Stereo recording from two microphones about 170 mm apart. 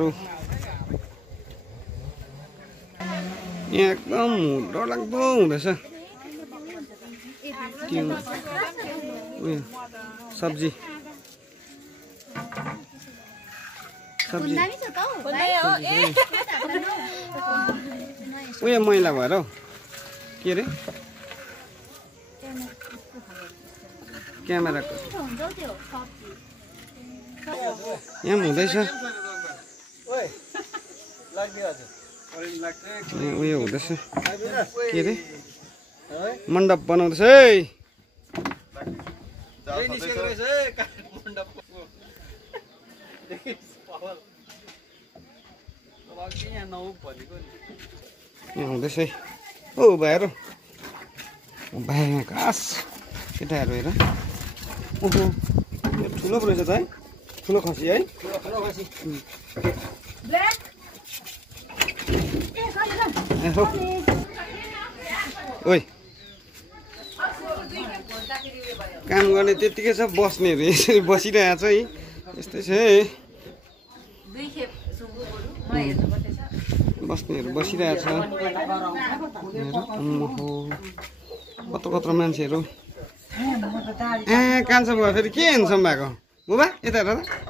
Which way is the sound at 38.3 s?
10° right (ahead or behind).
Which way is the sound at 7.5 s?
10° right (ahead or behind).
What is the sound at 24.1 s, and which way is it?
Speech, 5° right (ahead or behind).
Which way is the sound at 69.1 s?
Centre (ahead or behind).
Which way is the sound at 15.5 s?
15° right (ahead or behind).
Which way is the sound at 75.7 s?
5° right (ahead or behind).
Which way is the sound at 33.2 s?
10° right (ahead or behind).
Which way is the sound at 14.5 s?
45° left (ahead or behind).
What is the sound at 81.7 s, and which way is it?
Speech, centre (ahead or behind).